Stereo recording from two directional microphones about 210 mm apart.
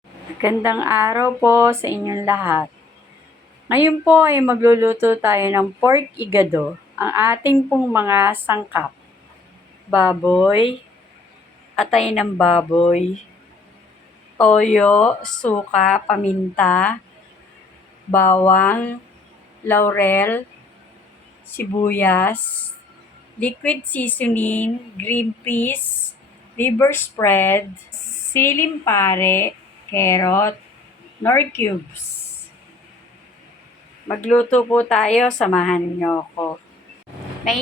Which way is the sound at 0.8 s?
10° right (ahead or behind).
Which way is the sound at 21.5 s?
10° left (ahead or behind).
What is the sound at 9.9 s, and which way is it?
Speech, centre (ahead or behind).